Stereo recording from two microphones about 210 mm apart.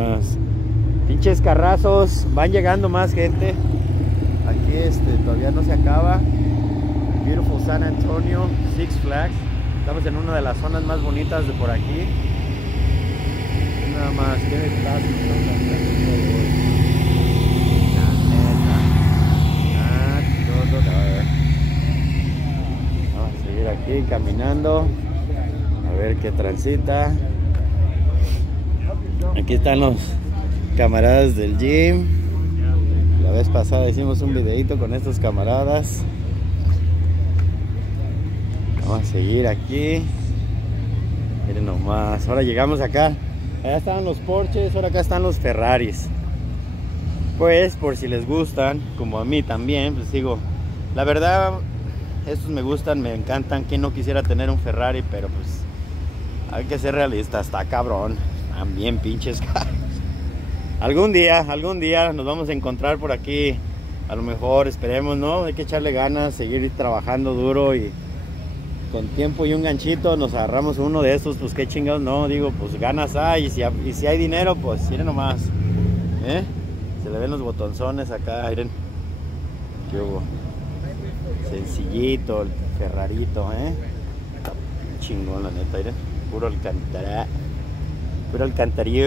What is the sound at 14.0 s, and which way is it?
Vehicle, 40° right (ahead or behind).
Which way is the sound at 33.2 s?
20° right (ahead or behind).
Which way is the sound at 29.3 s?
30° right (ahead or behind).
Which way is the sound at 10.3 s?
5° right (ahead or behind).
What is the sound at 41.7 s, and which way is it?
Speech, 10° right (ahead or behind).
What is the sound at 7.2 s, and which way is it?
Speech, 20° right (ahead or behind).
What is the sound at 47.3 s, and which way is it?
Speech, 10° right (ahead or behind).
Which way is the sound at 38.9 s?
20° right (ahead or behind).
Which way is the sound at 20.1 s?
50° left (ahead or behind).